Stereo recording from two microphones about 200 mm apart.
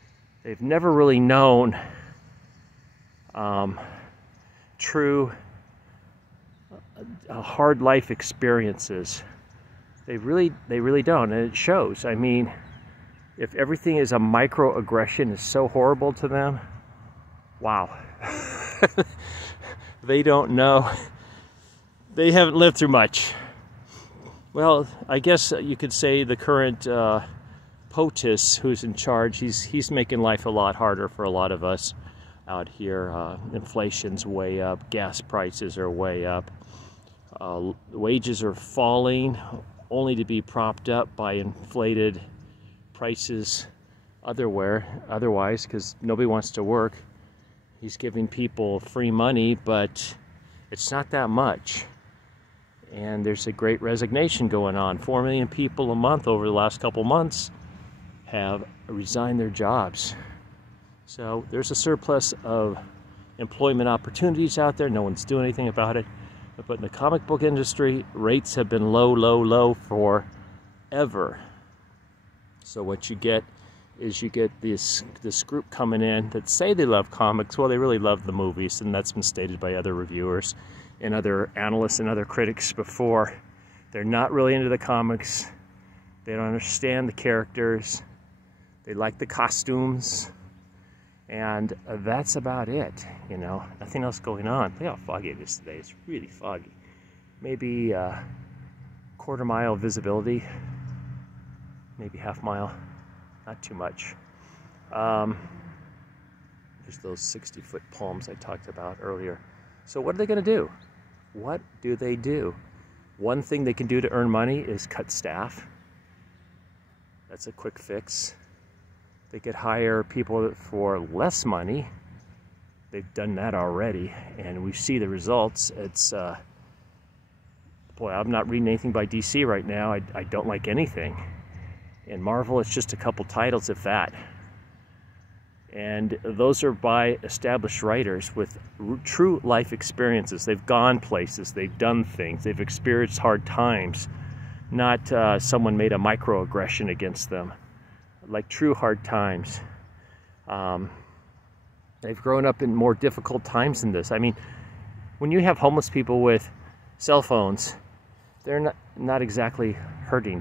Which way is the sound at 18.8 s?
20° left (ahead or behind).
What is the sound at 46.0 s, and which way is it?
Speech, 15° left (ahead or behind).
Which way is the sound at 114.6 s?
10° right (ahead or behind).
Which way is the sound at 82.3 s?
5° right (ahead or behind).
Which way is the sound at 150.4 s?
15° right (ahead or behind).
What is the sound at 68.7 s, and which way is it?
Speech, 25° left (ahead or behind).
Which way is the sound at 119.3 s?
20° right (ahead or behind).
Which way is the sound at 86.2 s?
10° right (ahead or behind).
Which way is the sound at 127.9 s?
10° right (ahead or behind).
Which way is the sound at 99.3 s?
10° right (ahead or behind).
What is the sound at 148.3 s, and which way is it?
Speech, 10° right (ahead or behind).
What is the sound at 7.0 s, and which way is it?
Speech, 10° right (ahead or behind).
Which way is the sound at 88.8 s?
15° right (ahead or behind).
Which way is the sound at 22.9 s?
25° left (ahead or behind).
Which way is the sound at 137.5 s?
5° right (ahead or behind).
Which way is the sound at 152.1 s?
15° right (ahead or behind).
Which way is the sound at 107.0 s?
15° right (ahead or behind).